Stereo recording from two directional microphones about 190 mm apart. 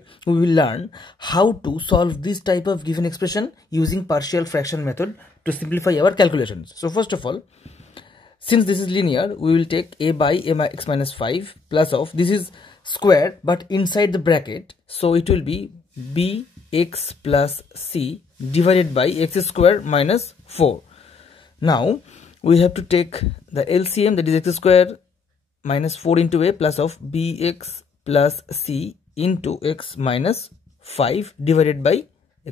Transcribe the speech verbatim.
we will learn how to solve this type of given expression using partial fraction method to simplify our calculations. So first of all, since this is linear, we will take a by a x minus five plus of, this is squared but inside the bracket, so it will be bx plus c divided by x square minus four. Now we have to take the L C M, that is x square minus four into a plus of bx plus c into x minus five divided by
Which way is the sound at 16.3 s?
30° left (ahead or behind).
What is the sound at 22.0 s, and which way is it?
Speech, 35° left (ahead or behind).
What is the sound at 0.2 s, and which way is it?
Speech, 25° left (ahead or behind).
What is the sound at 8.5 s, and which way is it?
Speech, 25° left (ahead or behind).